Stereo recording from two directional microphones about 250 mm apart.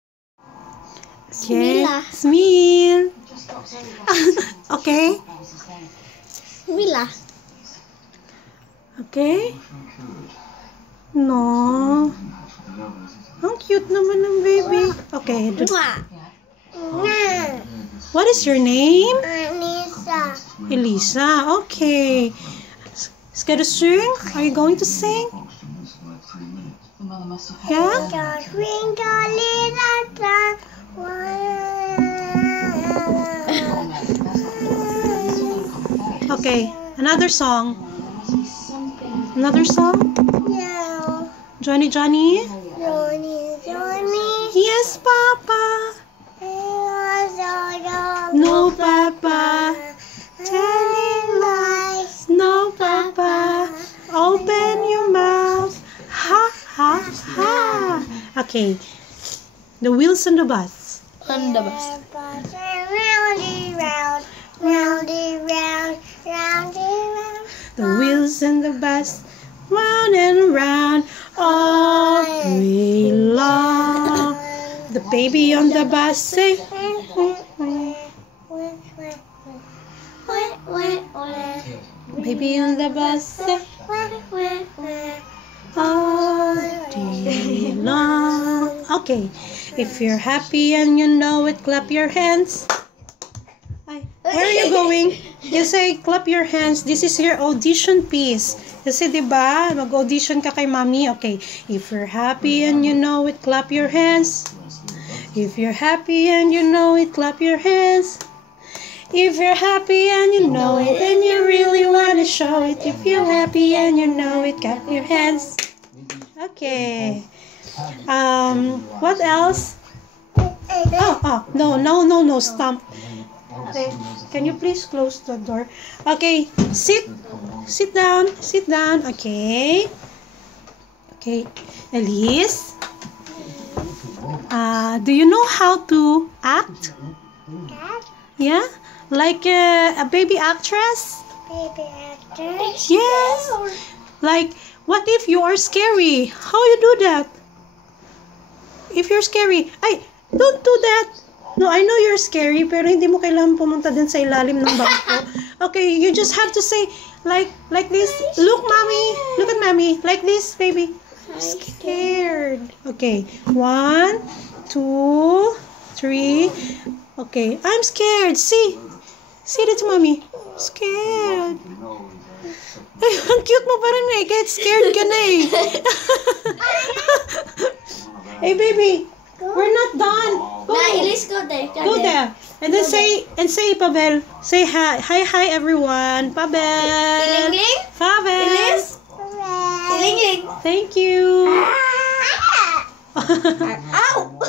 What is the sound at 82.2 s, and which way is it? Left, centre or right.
Child singing, centre.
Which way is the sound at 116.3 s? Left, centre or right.
Centre.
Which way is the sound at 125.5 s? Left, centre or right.
Centre.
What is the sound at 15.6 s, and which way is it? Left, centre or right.
A child's voice, centre.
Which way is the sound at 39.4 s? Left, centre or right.
Centre.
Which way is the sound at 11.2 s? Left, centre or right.
Centre.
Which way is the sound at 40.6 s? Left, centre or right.
Centre.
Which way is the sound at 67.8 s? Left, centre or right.
Centre.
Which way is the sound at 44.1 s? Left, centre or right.
Centre.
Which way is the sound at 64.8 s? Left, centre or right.
Centre.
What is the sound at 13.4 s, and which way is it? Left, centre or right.
Speech, centre.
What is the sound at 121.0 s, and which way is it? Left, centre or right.
Child singing, centre.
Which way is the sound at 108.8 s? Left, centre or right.
Centre.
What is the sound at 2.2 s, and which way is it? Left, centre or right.
Speech, centre.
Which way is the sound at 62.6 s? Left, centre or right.
Centre.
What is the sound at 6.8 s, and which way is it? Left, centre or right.
Speech, centre.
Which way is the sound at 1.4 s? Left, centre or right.
Centre.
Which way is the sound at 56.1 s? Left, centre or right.
Centre.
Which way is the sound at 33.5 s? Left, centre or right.
Centre.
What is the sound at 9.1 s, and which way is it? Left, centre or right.
Speech, centre.